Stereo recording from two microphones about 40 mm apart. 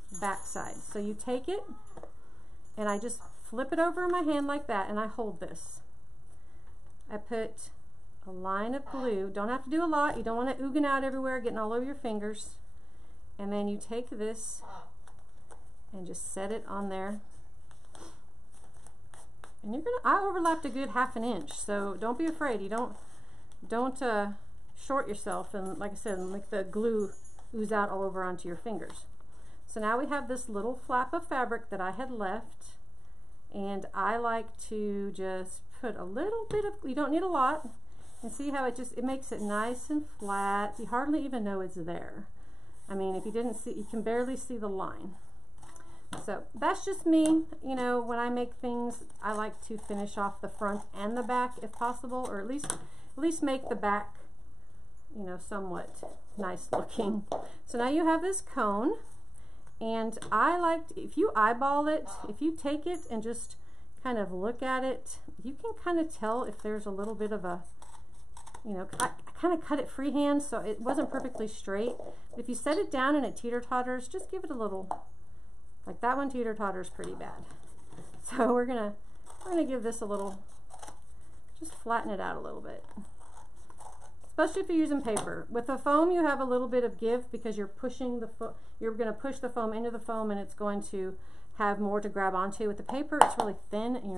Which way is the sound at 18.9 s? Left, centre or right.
Centre.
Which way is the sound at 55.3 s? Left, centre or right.
Centre.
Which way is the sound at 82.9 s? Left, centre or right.
Centre.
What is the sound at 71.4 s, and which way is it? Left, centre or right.
Speech, centre.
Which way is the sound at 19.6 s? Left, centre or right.
Centre.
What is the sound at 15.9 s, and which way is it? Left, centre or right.
Speech, centre.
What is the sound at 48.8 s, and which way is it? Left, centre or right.
A woman's voice, centre.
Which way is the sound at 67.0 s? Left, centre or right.
Centre.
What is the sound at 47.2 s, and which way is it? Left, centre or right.
A woman's voice, centre.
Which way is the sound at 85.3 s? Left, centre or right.
Centre.